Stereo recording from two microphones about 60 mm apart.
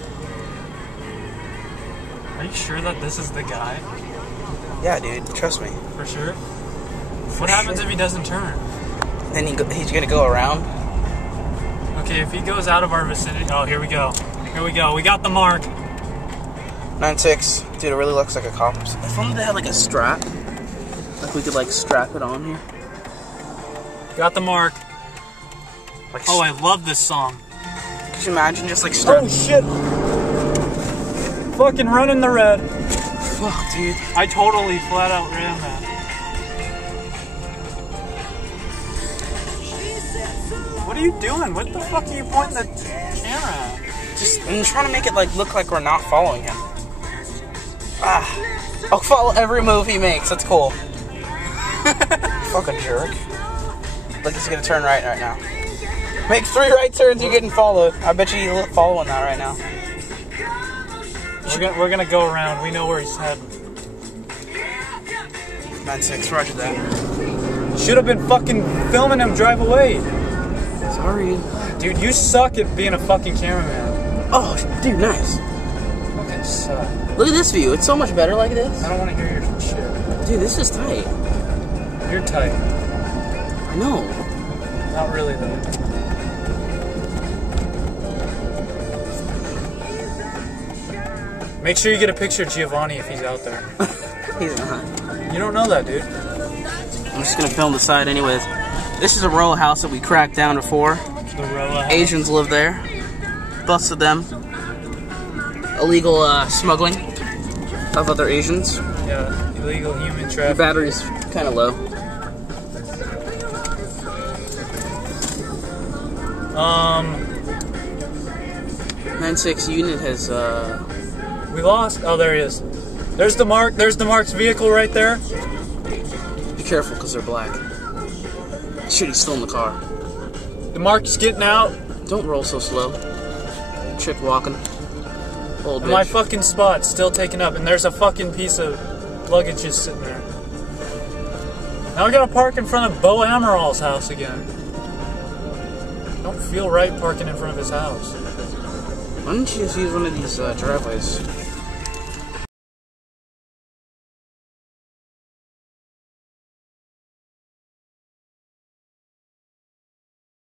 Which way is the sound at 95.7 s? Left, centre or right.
Centre.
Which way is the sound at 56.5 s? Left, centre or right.
Centre.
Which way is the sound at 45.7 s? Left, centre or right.
Centre.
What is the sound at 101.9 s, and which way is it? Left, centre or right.
Speech, centre.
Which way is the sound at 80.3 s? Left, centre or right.
Centre.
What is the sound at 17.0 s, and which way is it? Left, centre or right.
Speech, centre.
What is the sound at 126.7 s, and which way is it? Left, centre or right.
Speech, centre.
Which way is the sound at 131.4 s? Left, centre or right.
Left.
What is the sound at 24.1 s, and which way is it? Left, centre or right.
Speech, left.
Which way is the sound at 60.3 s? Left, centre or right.
Right.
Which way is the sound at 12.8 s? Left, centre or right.
Left.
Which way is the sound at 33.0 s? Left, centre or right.
Right.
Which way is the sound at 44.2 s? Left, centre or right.
Left.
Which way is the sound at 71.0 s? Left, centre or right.
Centre.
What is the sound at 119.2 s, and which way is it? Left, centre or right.
Speech, centre.